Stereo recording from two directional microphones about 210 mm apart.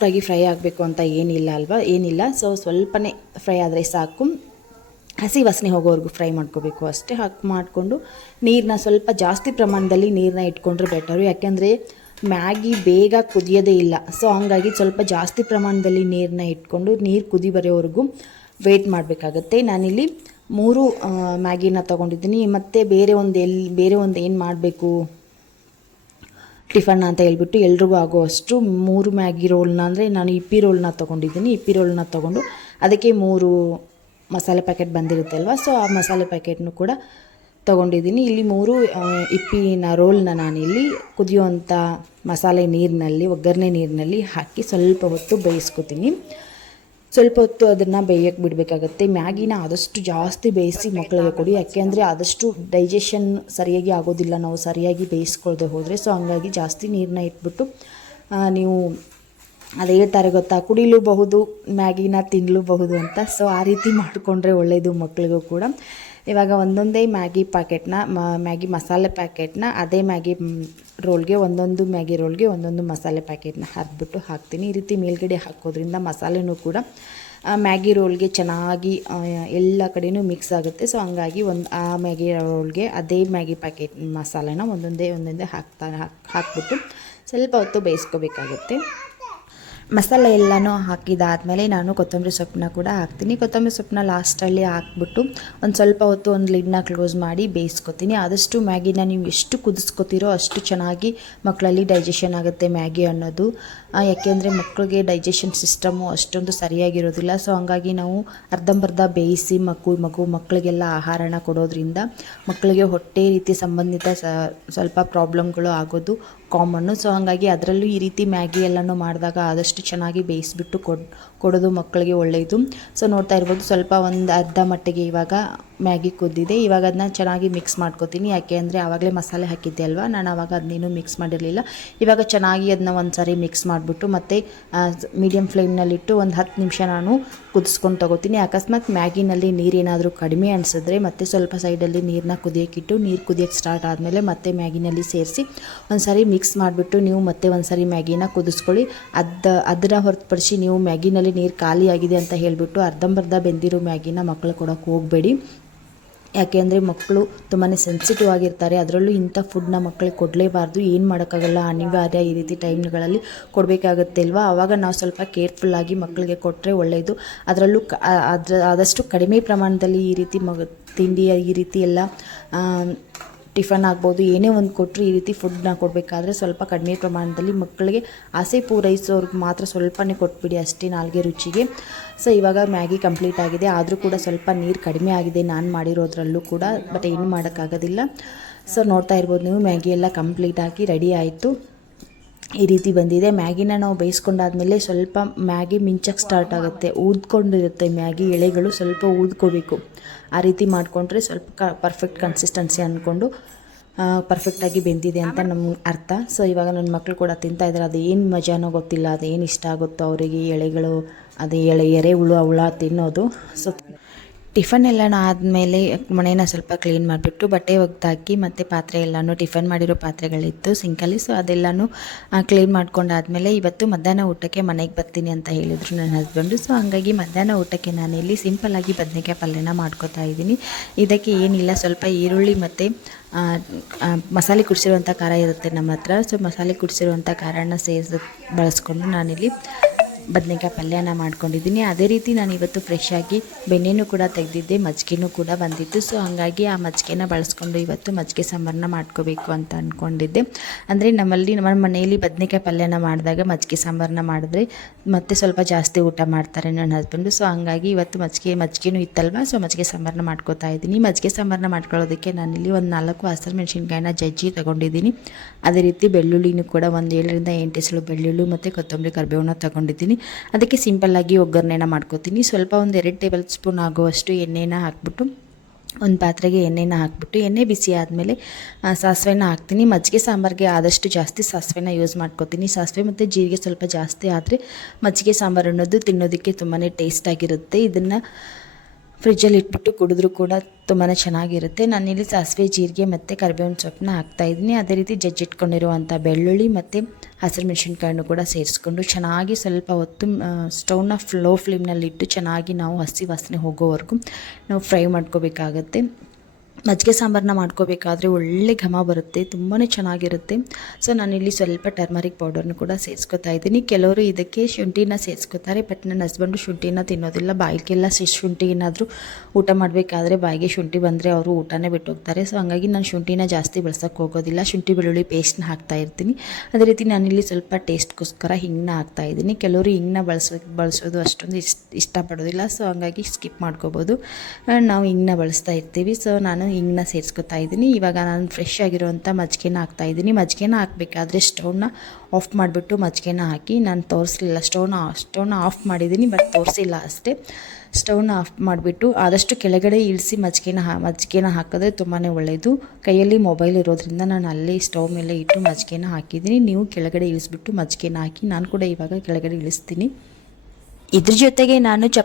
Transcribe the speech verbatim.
ಆಗಿ ಫ್ರೈ ಆಗಬೇಕು ಅಂತ ಏನಿಲ್ಲ ಅಲ್ವಾ, ಏನಿಲ್ಲ. ಸೊ ಸ್ವಲ್ಪನೇ ಫ್ರೈ ಆದರೆ ಸಾಕು, ಹಸಿ ವಾಸನೆ ಹೋಗೋವರೆಗೂ ಫ್ರೈ ಮಾಡ್ಕೋಬೇಕು ಅಷ್ಟೇ. ಹಾಕಿ ಮಾಡಿಕೊಂಡು ನೀರನ್ನ ಸ್ವಲ್ಪ ಜಾಸ್ತಿ ಪ್ರಮಾಣದಲ್ಲಿ ನೀರನ್ನ ಇಟ್ಕೊಂಡ್ರೆ ಬೆಟರು, ಯಾಕೆಂದರೆ ಮ್ಯಾಗಿ ಬೇಗ ಕುದಿಯೋದೇ ಇಲ್ಲ. ಸೊ ಹಂಗಾಗಿ ಸ್ವಲ್ಪ ಜಾಸ್ತಿ ಪ್ರಮಾಣದಲ್ಲಿ ನೀರನ್ನ ಇಟ್ಕೊಂಡು ನೀರು ಕುದಿ ಬರೋವರೆಗೂ ವೆಯ್ಟ್ ಮಾಡಬೇಕಾಗತ್ತೆ. ನಾನಿಲ್ಲಿ ಮೂರು ಮ್ಯಾಗಿನ ತೊಗೊಂಡಿದ್ದೀನಿ. ಮತ್ತು ಬೇರೆ ಒಂದು ಎಲ್ಲಿ ಬೇರೆ ಒಂದು ಏನು ಮಾಡಬೇಕು ಟಿಫನ್ ಅಂತ ಹೇಳ್ಬಿಟ್ಟು ಎಲ್ರಿಗೂ ಆಗೋವಷ್ಟು ಮೂರು ಮ್ಯಾಗಿ ರೋಲ್ನ, ಅಂದರೆ ನಾನು ಇಪ್ಪಿ ರೋಲ್ನ ತೊಗೊಂಡಿದ್ದೀನಿ. ಇಪ್ಪಿ ರೋಲ್ನ ತೊಗೊಂಡು ಅದಕ್ಕೆ ಮೂರು ಮಸಾಲೆ ಪ್ಯಾಕೆಟ್ ಬಂದಿರುತ್ತೆ ಅಲ್ವಾ, ಸೊ ಆ ಮಸಾಲೆ ಪ್ಯಾಕೆಟ್ನು ಕೂಡ ತೊಗೊಂಡಿದ್ದೀನಿ. ಇಲ್ಲಿ ಮೂರು ಇಪ್ಪಿನ ರೋಲ್ನ ನಾನಿಲ್ಲಿ ಕುದಿಯುವಂಥ ಮಸಾಲೆ ನೀರಿನಲ್ಲಿ, ಒಗ್ಗರಣೆ ನೀರಿನಲ್ಲಿ ಹಾಕಿ ಸ್ವಲ್ಪ ಹೊತ್ತು ಬೇಯಿಸ್ಕೊತೀನಿ. ಸ್ವಲ್ಪ ಹೊತ್ತು ಅದನ್ನು ಬೇಯಕ್ಕೆ ಬಿಡಬೇಕಾಗತ್ತೆ. ಮ್ಯಾಗಿನ ಆದಷ್ಟು ಜಾಸ್ತಿ ಬೇಯಿಸಿ ಮಕ್ಕಳಿಗೆ ಕೊಡಿ, ಯಾಕೆಂದರೆ ಆದಷ್ಟು ಡೈಜೆಷನ್ ಸರಿಯಾಗಿ ಆಗೋದಿಲ್ಲ ನಾವು ಸರಿಯಾಗಿ ಬೇಯಿಸ್ಕೊಳ್ದೆ ಹೋದರೆ. ಸೊ ಹಂಗಾಗಿ ಜಾಸ್ತಿ ನೀರನ್ನ ಇಟ್ಬಿಟ್ಟು ನೀವು ಅದು ಹೇಳ್ತಾರೆ ಗೊತ್ತಾ, ಕುಡಿಲೂಬಹುದು ಮ್ಯಾಗಿನ ತಿನ್ನಲೂಬಹುದು ಅಂತ. ಸೊ ಆ ರೀತಿ ಮಾಡಿಕೊಂಡ್ರೆ ಒಳ್ಳೆಯದು ಮಕ್ಕಳಿಗೂ ಕೂಡ. ಇವಾಗ ಒಂದೊಂದೇ ಮ್ಯಾಗಿ ಪ್ಯಾಕೆಟ್ನ ಮ್ಯಾಗಿ ಮಸಾಲೆ ಪ್ಯಾಕೆಟ್ನ ಅದೇ ಮ್ಯಾಗಿ ರೋಲ್ಗೆ ಒಂದೊಂದು ಮ್ಯಾಗಿ ರೋಲ್ಗೆ ಒಂದೊಂದು ಮಸಾಲೆ ಪ್ಯಾಕೆಟ್ನ ಹಾಕಿಬಿಟ್ಟು ಹಾಕ್ತೀನಿ. ಈ ರೀತಿ ಮೇಲ್ಗಡೆ ಹಾಕೋದ್ರಿಂದ ಮಸಾಲೆನೂ ಕೂಡ ಮ್ಯಾಗಿ ರೋಲ್ಗೆ ಚೆನ್ನಾಗಿ ಎಲ್ಲ ಕಡೆಯೂ ಮಿಕ್ಸ್ ಆಗುತ್ತೆ. ಸೊ ಹಂಗಾಗಿ ಒಂದು ಆ ಮ್ಯಾಗಿ ರೋಲ್ಗೆ ಅದೇ ಮ್ಯಾಗಿ ಪ್ಯಾಕೆಟ್ ಮಸಾಲೆನ ಒಂದೊಂದೇ ಒಂದೊಂದೇ ಹಾಕ್ತಾ ಹಾಕ್ಬಿಟ್ಟು ಸ್ವಲ್ಪ ಹೊತ್ತು ಬೇಯಿಸ್ಕೋಬೇಕಾಗುತ್ತೆ. ಮಸಾಲೆ ಎಲ್ಲನೂ ಹಾಕಿದಾದಮೇಲೆ ನಾನು ಕೊತ್ತಂಬರಿ ಸೊಪ್ಪನ್ನ ಕೂಡ ಹಾಕ್ತೀನಿ. ಕೊತ್ತಂಬರಿ ಸೊಪ್ಪನ್ನ ಲಾಸ್ಟಲ್ಲಿ ಹಾಕ್ಬಿಟ್ಟು ಒಂದು ಸ್ವಲ್ಪ ಹೊತ್ತು ಒಂದು ಲಿಡ್ನ ಕ್ಲೋಸ್ ಮಾಡಿ ಬೇಯಿಸ್ಕೊತೀನಿ. ಆದಷ್ಟು ಮ್ಯಾಗಿನ ನೀವು ಎಷ್ಟು ಕುದಿಸ್ಕೊತೀರೋ ಅಷ್ಟು ಚೆನ್ನಾಗಿ ಮಕ್ಕಳಲ್ಲಿ ಡೈಜೆಷನ್ ಆಗುತ್ತೆ ಮ್ಯಾಗಿ ಅನ್ನೋದು. ಯಾಕೆಂದರೆ ಮಕ್ಕಳಿಗೆ ಡೈಜೆಷನ್ ಸಿಸ್ಟಮು ಅಷ್ಟೊಂದು ಸರಿಯಾಗಿರೋದಿಲ್ಲ. ಸೊ ಹಂಗಾಗಿ ನಾವು ಅರ್ಧಂಬರ್ಧ ಬೇಯಿಸಿ ಮಗು ಮಗು ಮಕ್ಕಳಿಗೆಲ್ಲ ಆಹಾರನ ಕೊಡೋದ್ರಿಂದ ಮಕ್ಕಳಿಗೆ ಹೊಟ್ಟೆ ರೀತಿ ಸಂಬಂಧಿತ ಸ್ವಲ್ಪ ಪ್ರಾಬ್ಲಮ್ಗಳು ಆಗೋದು ಕಾಮನ್ನು. ಸೊ ಹಾಗಾಗಿ ಅದರಲ್ಲೂ ಈ ರೀತಿ ಮ್ಯಾಗಿ ಎಲ್ಲನೂ ಮಾಡಿದಾಗ ಆದಷ್ಟು ಚೆನ್ನಾಗಿ ಬೇಯಿಸಿಬಿಟ್ಟು ಕೊಡ್ ಕೊಡೋದು ಮಕ್ಕಳಿಗೆ ಒಳ್ಳೆಯದು. ಸೊ ನೋಡ್ತಾ ಇರ್ಬೋದು ಸ್ವಲ್ಪ ಒಂದು ಅರ್ಧ ಮಟ್ಟಿಗೆ ಇವಾಗ ಮ್ಯಾಗಿ ಕುದ್ದಿದೆ. ಇವಾಗ ಅದನ್ನ ಚೆನ್ನಾಗಿ ಮಿಕ್ಸ್ ಮಾಡ್ಕೊತೀನಿ, ಯಾಕೆ ಅಂದರೆ ಆವಾಗಲೇ ಮಸಾಲೆ ಹಾಕಿದ್ದೆ ಅಲ್ವಾ, ನಾನು ಆವಾಗ ಅದನ್ನೇನು ಮಿಕ್ಸ್ ಮಾಡಿರಲಿಲ್ಲ. ಇವಾಗ ಚೆನ್ನಾಗಿ ಅದನ್ನ ಒಂದು ಸಾರಿ ಮಿಕ್ಸ್ ಮಾಡಿಬಿಟ್ಟು ಮತ್ತು ಮೀಡಿಯಮ್ ಫ್ಲೇಮ್ನಲ್ಲಿಟ್ಟು ಒಂದು ಹತ್ತು ನಿಮಿಷ ನಾನು ಕುದಿಸ್ಕೊಂಡು ತೊಗೋತೀನಿ. ಅಕಸ್ಮಾತ್ ಮ್ಯಾಗಿನಲ್ಲಿ ನೀರೇನಾದರೂ ಕಡಿಮೆ ಅನಿಸಿದ್ರೆ ಮತ್ತೆ ಸ್ವಲ್ಪ ಸೈಡಲ್ಲಿ ನೀರನ್ನ ಕುದಿಯೋಕ್ಕಿಟ್ಟು ನೀರು ಕುದಿಯೋಕ್ಕೆ ಸ್ಟಾರ್ಟ್ ಆದಮೇಲೆ ಮತ್ತೆ ಮ್ಯಾಗಿನಲ್ಲಿ ಸೇರಿಸಿ ಒಂದು ಸಾರಿ ಮಿಕ್ಸ್ ಮಾಡಿಬಿಟ್ಟು ನೀವು ಮತ್ತೆ ಒಂದು ಸಾರಿ ಮ್ಯಾಗಿನ ಕುದಿಸ್ಕೊಳ್ಳಿ. ಅದು ಅದರ ಹೊರತುಪಡಿಸಿ ನೀವು ಮ್ಯಾಗಿನಲ್ಲಿ ನೀರು ಖಾಲಿ ಆಗಿದೆ ಅಂತ ಹೇಳಿಬಿಟ್ಟು ಅರ್ಧಂಬರ್ಧ ಬೆಂದಿರೋ ಮ್ಯಾಗಿನ ಮಕ್ಕಳು ಕೊಡೋಕ್ಕೆ ಹೋಗಬೇಡಿ. ಯಾಕೆಂದರೆ ಮಕ್ಕಳು ತುಂಬಾ ಸೆನ್ಸಿಟಿವ್ ಆಗಿರ್ತಾರೆ. ಅದರಲ್ಲೂ ಇಂಥ ಫುಡ್ನ ಮಕ್ಕಳಿಗೆ ಕೊಡಲೇಬಾರ್ದು. ಏನು ಮಾಡೋಕ್ಕಾಗಲ್ಲ, ಅನಿವಾರ್ಯ ಈ ರೀತಿ ಟೈಮ್ಗಳಲ್ಲಿ ಕೊಡಬೇಕಾಗುತ್ತೆ ಅಲ್ವಾ. ಆವಾಗ ನಾವು ಸ್ವಲ್ಪ ಕೇರ್ಫುಲ್ಲಾಗಿ ಮಕ್ಕಳಿಗೆ ಕೊಟ್ಟರೆ ಒಳ್ಳೆಯದು. ಅದರಲ್ಲೂ ಕ ಅದ್ರ ಆದಷ್ಟು ಕಡಿಮೆ ಪ್ರಮಾಣದಲ್ಲಿ ಈ ರೀತಿ ಮಗ ತಿಂಡಿ ಈ ರೀತಿ ಎಲ್ಲ ಟಿಫನ್ ಆಗ್ಬೋದು ಏನೇ ಒಂದು ಕೊಟ್ಟರು ಈ ರೀತಿ ಫುಡ್ನ ಕೊಡಬೇಕಾದ್ರೆ ಸ್ವಲ್ಪ ಕಡಿಮೆ ಪ್ರಮಾಣದಲ್ಲಿ ಮಕ್ಕಳಿಗೆ ಆಸೆ ಪೂರೈಸೋರ್ಗೆ ಮಾತ್ರ ಸ್ವಲ್ಪನೇ ಕೊಟ್ಬಿಡಿ ಅಷ್ಟೇ, ನಾಲ್ಗೆ ರುಚಿಗೆ. ಸೊ ಇವಾಗ ಮ್ಯಾಗಿ ಕಂಪ್ಲೀಟ್ ಆಗಿದೆ, ಆದರೂ ಕೂಡ ಸ್ವಲ್ಪ ನೀರು ಕಡಿಮೆ ಆಗಿದೆ ನಾನು ಮಾಡಿರೋದ್ರಲ್ಲೂ ಕೂಡ, ಬಟ್ ಏನು ಮಾಡೋಕ್ಕಾಗೋದಿಲ್ಲ. ಸೊ ನೋಡ್ತಾ ಇರ್ಬೋದು ನೀವು ಮ್ಯಾಗಿ ಎಲ್ಲ ಕಂಪ್ಲೀಟಾಗಿ ರೆಡಿ ಆಯಿತು. ಈ ರೀತಿ ಬಂದಿದೆ. ಮ್ಯಾಗಿನ ನಾವು ಬೇಯಿಸ್ಕೊಂಡಾದ್ಮೇಲೆ ಸ್ವಲ್ಪ ಮ್ಯಾಗಿ ಮಿಂಚಕ್ಕೆ ಸ್ಟಾರ್ಟ್ ಆಗುತ್ತೆ, ಊದ್ಕೊಂಡಿರುತ್ತೆ ಮ್ಯಾಗಿ ಎಳೆಗಳು, ಸ್ವಲ್ಪ ಊದ್ಕೋಬೇಕು. ಆ ರೀತಿ ಮಾಡಿಕೊಂಡ್ರೆ ಸ್ವಲ್ಪ ಕ ಪರ್ಫೆಕ್ಟ್ ಕನ್ಸಿಸ್ಟೆನ್ಸಿ ಅಂದ್ಕೊಂಡು ಪರ್ಫೆಕ್ಟಾಗಿ ಬೆಂದಿದೆ ಅಂತ ನಮ್ಗೆ ಅರ್ಥ. ಸೊ ಇವಾಗ ನನ್ನ ಮಕ್ಕಳು ಕೂಡ ತಿಂತಾಯಿದ್ದಾರೆ. ಅದು ಏನು ಮಜಾನೋ ಗೊತ್ತಿಲ್ಲ, ಅದೇನು ಇಷ್ಟ ಆಗುತ್ತೋ ಅವರಿಗೆ, ಎಳೆಗಳು, ಅದು ಎಳೆ ಎರೆ ಹುಳು ಹುಳ ತಿನ್ನೋದು. ಸೊ ಟಿಫನ್ ಎಲ್ಲನೂ ಆದಮೇಲೆ ಮನೇನ ಸ್ವಲ್ಪ ಕ್ಲೀನ್ ಮಾಡಿಬಿಟ್ಟು ಬಟ್ಟೆ ಒಗ್ದಾಕಿ ಮತ್ತು ಪಾತ್ರೆ ಎಲ್ಲನೂ ಟಿಫನ್ ಮಾಡಿರೋ ಪಾತ್ರೆಗಳಿತ್ತು ಸಿಂಕಲ್ಲಿ. ಸೊ ಅದೆಲ್ಲನೂ ಕ್ಲೀನ್ ಮಾಡ್ಕೊಂಡಾದಮೇಲೆ ಇವತ್ತು ಮಧ್ಯಾಹ್ನ ಊಟಕ್ಕೆ ಮನೆಗೆ ಬರ್ತೀನಿ ಅಂತ ಹೇಳಿದರು ನನ್ನ ಹಸ್ಬೆಂಡು. ಸೊ ಹಾಗಾಗಿ ಮಧ್ಯಾಹ್ನ ಊಟಕ್ಕೆ ನಾನಿಲ್ಲಿ ಸಿಂಪಲ್ಲಾಗಿ ಬದನೆಕಾಯಿ ಪಲ್ಯನ ಮಾಡ್ಕೊತಾ ಇದ್ದೀನಿ. ಇದಕ್ಕೆ ಏನಿಲ್ಲ, ಸ್ವಲ್ಪ ಈರುಳ್ಳಿ ಮತ್ತು ಮಸಾಲೆ ಕುಡಿಸಿರುವಂಥ ಖಾರ ಇರುತ್ತೆ ನಮ್ಮ ಹತ್ರ. ಸೊ ಮಸಾಲೆ ಕುಡಿಸಿರುವಂಥ ಖಾರನ ಸೇರಿಸಿ ಬಳಸ್ಕೊಂಡು ನಾನಿಲ್ಲಿ ಬದನೆಕಾಯಿ ಪಲ್ಯನ ಮಾಡ್ಕೊಂಡಿದ್ದೀನಿ. ಅದೇ ರೀತಿ ನಾನು ಇವತ್ತು ಫ್ರೆಶ್ ಆಗಿ ಬೆಣ್ಣೆನೂ ಕೂಡ ತೆಗೆದಿದ್ದೆ, ಮಜ್ಜಿಗೆನೂ ಕೂಡ ಬಂದಿತ್ತು. ಸೊ ಹಾಗಾಗಿ ಆ ಮಜ್ಜಿಗೆನ ಬಳಸ್ಕೊಂಡು ಇವತ್ತು ಮಜ್ಜಿಗೆ ಸಾಂಬಾರನ್ನ ಮಾಡ್ಕೋಬೇಕು ಅಂತ ಅಂದ್ಕೊಂಡಿದ್ದೆ. ಅಂದರೆ ನಮ್ಮಲ್ಲಿ ನಮ್ಮ ಮನೆಯಲ್ಲಿ ಬದನೆಕಾಯಿ ಪಲ್ಯನ ಮಾಡಿದಾಗ ಮಜ್ಜಿಗೆ ಸಾಂಬಾರನ್ನ ಮಾಡಿದ್ರೆ ಮತ್ತೆ ಸ್ವಲ್ಪ ಜಾಸ್ತಿ ಊಟ ಮಾಡ್ತಾರೆ ನನ್ನ ಹಸ್ಬೆಂಡು. ಸೊ ಹಾಗಾಗಿ ಇವತ್ತು ಮಜ್ಜಿಗೆ ಮಜ್ಜಿಗೆನೂ ಇತ್ತಲ್ವ, ಸೊ ಮಜ್ಜಿಗೆ ಸಾಂಬಾರನ್ನ ಮಾಡ್ಕೋತಾ ಇದ್ದೀನಿ. ಮಜ್ಜಿಗೆ ಸಾಂಬಾರನ್ನ ಮಾಡ್ಕೊಳ್ಳೋದಕ್ಕೆ ನಾನಿಲ್ಲಿ ಒಂದು ನಾಲ್ಕು ಹಸಿರು ಮೆಣಸಿನ್ಕಾಯಿನ ಜಜ್ಜಿ ತೊಗೊಂಡಿದ್ದೀನಿ. ಅದೇ ರೀತಿ ಬೆಳ್ಳುಳ್ಳಿನೂ ಕೂಡ ಒಂದು ಏಳರಿಂದ ಎಂಟು ಎಸಳು ಬೆಳ್ಳುಳ್ಳಿ ಮತ್ತು ಕೊತ್ತಂಬರಿ ಕರಿಬೇವನ್ನ ತೊಗೊಂಡಿದ್ದೀನಿ. ಅದಕ್ಕೆ ಸಿಂಪಲ್ಲಾಗಿ ಒಗ್ಗರಣೆನ ಮಾಡ್ಕೋತೀನಿ. ಸ್ವಲ್ಪ ಒಂದು ಎರಡು ಟೇಬಲ್ ಸ್ಪೂನ್ ಆಗುವಷ್ಟು ಎಣ್ಣೆನ ಹಾಕ್ಬಿಟ್ಟು ಒಂದು ಪಾತ್ರೆಗೆ ಎಣ್ಣೆನ ಹಾಕ್ಬಿಟ್ಟು ಎಣ್ಣೆ ಬಿಸಿ ಆದಮೇಲೆ ಸಾಸಿವೆನ ಹಾಕ್ತೀನಿ. ಮಜ್ಜಿಗೆ ಸಾಂಬಾರಿಗೆ ಆದಷ್ಟು ಜಾಸ್ತಿ ಸಾಸಿವೆನ ಯೂಸ್ ಮಾಡ್ಕೋತೀನಿ. ಸಾಸಿವೆ ಮತ್ತು ಜೀರಿಗೆ ಸ್ವಲ್ಪ ಜಾಸ್ತಿ ಆದರೆ ಮಜ್ಜಿಗೆ ಸಾಂಬಾರು ಅನ್ನೋದು ತಿನ್ನೋದಕ್ಕೆ ತುಂಬಾ ಟೇಸ್ಟಾಗಿರುತ್ತೆ. ಇದನ್ನು ಫ್ರಿಜ್ಜಲ್ಲಿ ಇಟ್ಬಿಟ್ಟು ಕುಡಿದ್ರೂ ಕೂಡ ತುಂಬಾ ಚೆನ್ನಾಗಿರುತ್ತೆ. ನಾನಿಲ್ಲಿ ಸಾಸಿವೆ, ಜೀರಿಗೆ ಮತ್ತು ಕರಿಬೇವಿನ ಸೊಪ್ಪನ್ನ ಹಾಕ್ತಾಯಿದ್ದೀನಿ. ಅದೇ ರೀತಿ ಜಜ್ಜಿಟ್ಕೊಂಡಿರುವಂಥ ಬೆಳ್ಳುಳ್ಳಿ ಮತ್ತು ಹಸಿರು ಮೆಣಸಿನ್ಕಾಯನ್ನು ಕೂಡ ಸೇರಿಸ್ಕೊಂಡು ಚೆನ್ನಾಗಿ ಸ್ವಲ್ಪ ಹೊತ್ತು ಸ್ಟವ್ನ ಫ್ಲೋ ಫ್ಲೇಮ್ನಲ್ಲಿಟ್ಟು ಚೆನ್ನಾಗಿ ನಾವು ಹಸಿ ವಾಸನೆ ಹೋಗೋವರೆಗೂ ನಾವು ಫ್ರೈ ಮಾಡ್ಕೋಬೇಕಾಗತ್ತೆ. ಮಜ್ಜಿಗೆ ಸಾಂಬಾರನ್ನ ಮಾಡ್ಕೋಬೇಕಾದ್ರೆ ಒಳ್ಳೆ ಘಮ ಬರುತ್ತೆ, ತುಂಬಾ ಚೆನ್ನಾಗಿರುತ್ತೆ. ಸೊ ನಾನಿಲ್ಲಿ ಸ್ವಲ್ಪ ಟರ್ಮರಿಕ್ ಪೌಡರ್ನು ಕೂಡ ಸೇರಿಸ್ಕೊತಾ ಇದ್ದೀನಿ. ಕೆಲವರು ಇದಕ್ಕೆ ಶುಂಠಿನ ಸೇರಿಸ್ಕೊತಾರೆ, ಬಟ್ ನನ್ನ ಹಸ್ಬೆಂಡು ಶುಂಠಿನ ತಿನ್ನೋದಿಲ್ಲ. ಬಾಯಿಗೆಲ್ಲ ಶುಂಠಿ ಏನಾದರೂ ಊಟ ಮಾಡಬೇಕಾದ್ರೆ ಬಾಯಿಗೆ ಶುಂಠಿ ಬಂದರೆ ಅವರು ಊಟನೇ ಬಿಟ್ಟು ಹೋಗ್ತಾರೆ. ಸೊ ಹಾಗಾಗಿ ನಾನು ಶುಂಠಿನ ಜಾಸ್ತಿ ಬಳಸೋಕ್ಕೆ ಹೋಗೋದಿಲ್ಲ, ಶುಂಠಿ ಬೆಳ್ಳುಳ್ಳಿ ಪೇಸ್ಟ್ನ ಹಾಕ್ತಾ ಇರ್ತೀನಿ. ಅದೇ ರೀತಿ ನಾನಿಲ್ಲಿ ಸ್ವಲ್ಪ ಟೇಸ್ಟ್ಗೋಸ್ಕರ ಹಿಂಗನ್ನ ಹಾಕ್ತಾಯಿದ್ದೀನಿ. ಕೆಲವರು ಹಿಂಗನ್ನ ಬಳಸೋ ಬಳಸೋದು ಅಷ್ಟೊಂದು ಇಷ್ಟ ಇಷ್ಟಪಡೋದಿಲ್ಲ. ಸೊ ಹಾಗಾಗಿ ಸ್ಕಿಪ್ ಮಾಡ್ಕೋಬೋದು, ನಾವು ಹಿಂಗನ್ನ ಬಳಸ್ತಾ ಇರ್ತೀವಿ. ಸೊ ನಾನು ಹಿಂಗನ್ನ ಸೇರಿಸ್ಕೊತಾ ಇದ್ದೀನಿ. ಇವಾಗ ನಾನು ಫ್ರೆಶ್ ಆಗಿರುವಂಥ ಮಜ್ಜಿಗೆನ ಹಾಕ್ತಾಯಿದ್ದೀನಿ. ಮಜ್ಜಿಗೆನ ಹಾಕಬೇಕಾದ್ರೆ ಸ್ಟವ್ನ ಆಫ್ ಮಾಡಿಬಿಟ್ಟು ಮಜ್ಜಿಗೆನ ಹಾಕಿ, ನಾನು ತೋರಿಸಲಿಲ್ಲ, ಸ್ಟವ್ನ ಸ್ಟವ್ನ ಆಫ್ ಮಾಡಿದ್ದೀನಿ ಬಟ್ ತೋರಿಸಿಲ್ಲ ಅಷ್ಟೇ. ಸ್ಟವ್ನ ಆಫ್ ಮಾಡಿಬಿಟ್ಟು ಆದಷ್ಟು ಕೆಳಗಡೆ ಇಳಿಸಿ ಮಜ್ಜಿಗೆನ ಮಜ್ಜಿಗೆನ ಹಾಕಿದ್ರೆ ತುಂಬಾ ಒಳ್ಳೆಯದು. ಕೈಯಲ್ಲಿ ಮೊಬೈಲ್ ಇರೋದ್ರಿಂದ ನಾನು ಅಲ್ಲೇ ಸ್ಟವ್ ಮೇಲೆ ಇಟ್ಟು ಮಜ್ಜಿಗೆನ ಹಾಕಿದ್ದೀನಿ. ನೀವು ಕೆಳಗಡೆ ಇಳಿಸ್ಬಿಟ್ಟು ಮಜ್ಜಿಗೆನ ಹಾಕಿ. ನಾನು ಕೂಡ ಇವಾಗ ಕೆಳಗಡೆ ಇಳಿಸ್ತೀನಿ. ಇದ್ರ ಜೊತೆಗೆ ನಾನು ಚಪಾತಿ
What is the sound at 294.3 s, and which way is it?
A woman's voice, 40° left (ahead or behind).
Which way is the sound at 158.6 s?
35° left (ahead or behind).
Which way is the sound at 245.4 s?
45° left (ahead or behind).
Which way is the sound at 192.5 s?
35° left (ahead or behind).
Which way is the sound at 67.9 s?
35° left (ahead or behind).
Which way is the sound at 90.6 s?
45° left (ahead or behind).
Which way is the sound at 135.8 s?
35° left (ahead or behind).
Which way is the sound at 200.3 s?
35° left (ahead or behind).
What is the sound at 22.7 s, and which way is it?
A woman's voice, 35° left (ahead or behind).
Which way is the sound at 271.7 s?
45° left (ahead or behind).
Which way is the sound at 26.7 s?
35° left (ahead or behind).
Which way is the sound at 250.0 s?
45° left (ahead or behind).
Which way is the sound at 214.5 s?
45° left (ahead or behind).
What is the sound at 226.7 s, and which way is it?
Speech, 50° left (ahead or behind).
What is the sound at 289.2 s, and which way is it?
A woman's voice, 40° left (ahead or behind).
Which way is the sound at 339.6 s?
40° left (ahead or behind).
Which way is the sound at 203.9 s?
35° left (ahead or behind).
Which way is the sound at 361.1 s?
50° left (ahead or behind).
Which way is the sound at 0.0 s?
35° left (ahead or behind).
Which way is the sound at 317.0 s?
40° left (ahead or behind).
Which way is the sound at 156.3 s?
40° left (ahead or behind).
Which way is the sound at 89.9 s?
45° left (ahead or behind).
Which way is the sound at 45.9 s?
35° left (ahead or behind).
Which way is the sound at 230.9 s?
45° left (ahead or behind).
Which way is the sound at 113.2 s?
40° left (ahead or behind).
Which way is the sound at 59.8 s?
35° left (ahead or behind).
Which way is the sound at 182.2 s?
35° left (ahead or behind).